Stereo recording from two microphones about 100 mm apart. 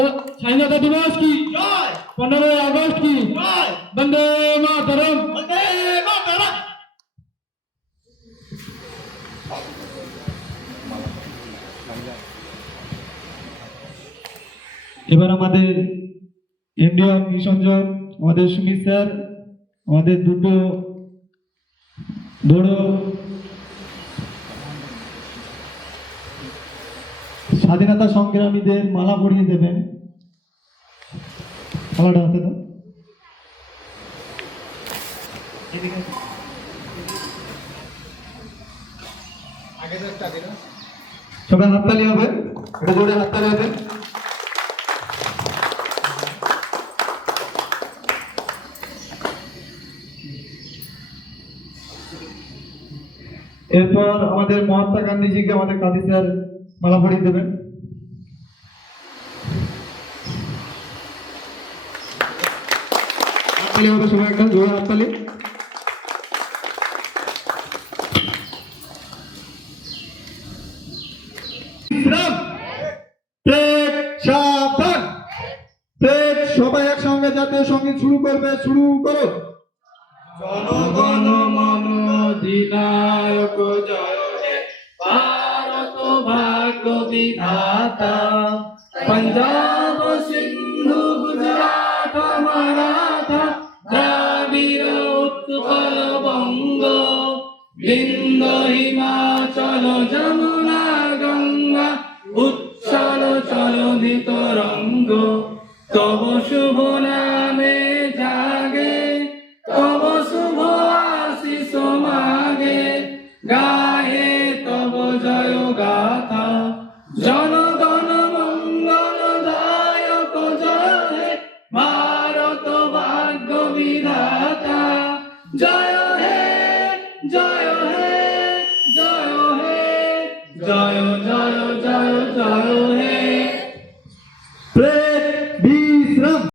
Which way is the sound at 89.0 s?
45° left (ahead or behind).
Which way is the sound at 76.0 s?
35° left (ahead or behind).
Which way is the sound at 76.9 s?
35° left (ahead or behind).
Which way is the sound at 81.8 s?
65° left (ahead or behind).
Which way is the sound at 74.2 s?
Centre (ahead or behind).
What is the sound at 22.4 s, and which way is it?
A man's voice, 65° left (ahead or behind).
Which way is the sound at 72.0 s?
15° left (ahead or behind).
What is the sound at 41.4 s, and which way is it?
A man's voice, 60° left (ahead or behind).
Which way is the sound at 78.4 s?
35° left (ahead or behind).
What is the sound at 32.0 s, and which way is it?
Speech, 60° left (ahead or behind).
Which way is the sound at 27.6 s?
55° left (ahead or behind).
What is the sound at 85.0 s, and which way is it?
Chant, 60° left (ahead or behind).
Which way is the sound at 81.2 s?
40° left (ahead or behind).